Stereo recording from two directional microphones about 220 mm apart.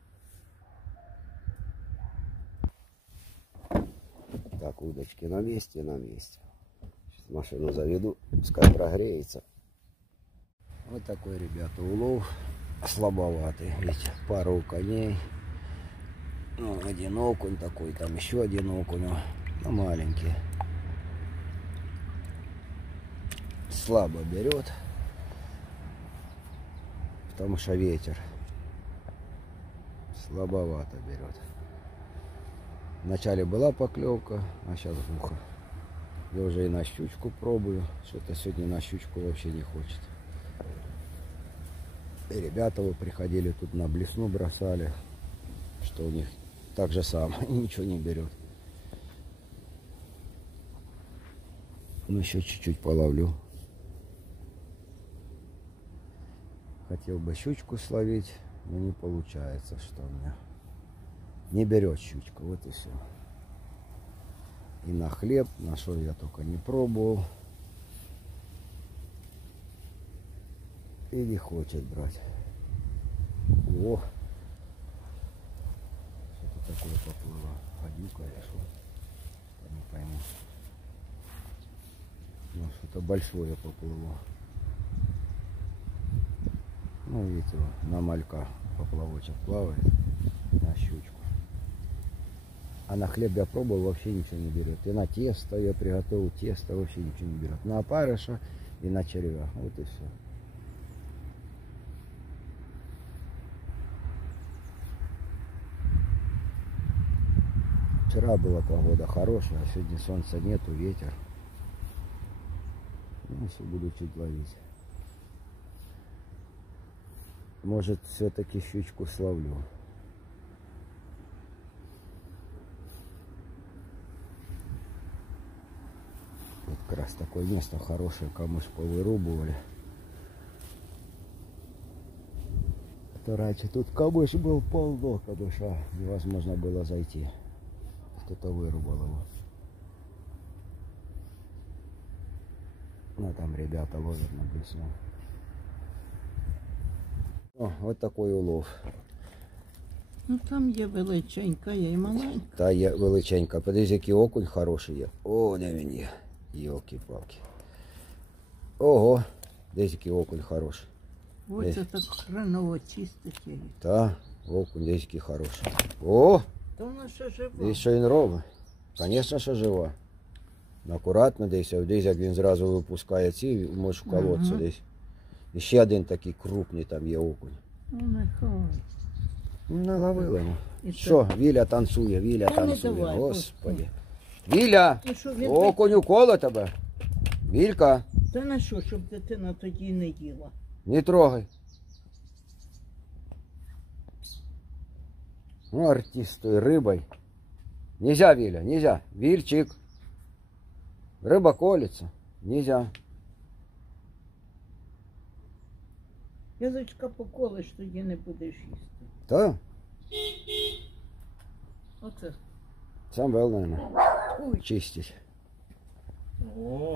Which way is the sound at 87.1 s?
15° left (ahead or behind).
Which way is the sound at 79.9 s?
5° left (ahead or behind).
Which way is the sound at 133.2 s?
10° left (ahead or behind).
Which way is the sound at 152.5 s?
Centre (ahead or behind).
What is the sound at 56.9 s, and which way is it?
Speech, 5° left (ahead or behind).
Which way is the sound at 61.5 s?
Centre (ahead or behind).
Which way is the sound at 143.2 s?
15° left (ahead or behind).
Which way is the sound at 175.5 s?
Centre (ahead or behind).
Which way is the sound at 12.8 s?
5° right (ahead or behind).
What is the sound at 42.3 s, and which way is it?
Speech, centre (ahead or behind).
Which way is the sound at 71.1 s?
15° left (ahead or behind).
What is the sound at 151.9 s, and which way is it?
Speech, 20° right (ahead or behind).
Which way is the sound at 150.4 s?
20° right (ahead or behind).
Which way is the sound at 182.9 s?
20° left (ahead or behind).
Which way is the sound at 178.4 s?
10° right (ahead or behind).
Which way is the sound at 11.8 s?
20° right (ahead or behind).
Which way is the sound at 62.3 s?
15° left (ahead or behind).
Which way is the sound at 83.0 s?
5° left (ahead or behind).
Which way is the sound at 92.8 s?
15° left (ahead or behind).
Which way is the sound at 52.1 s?
5° right (ahead or behind).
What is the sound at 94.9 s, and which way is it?
Speech, 20° left (ahead or behind).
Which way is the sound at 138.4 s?
15° left (ahead or behind).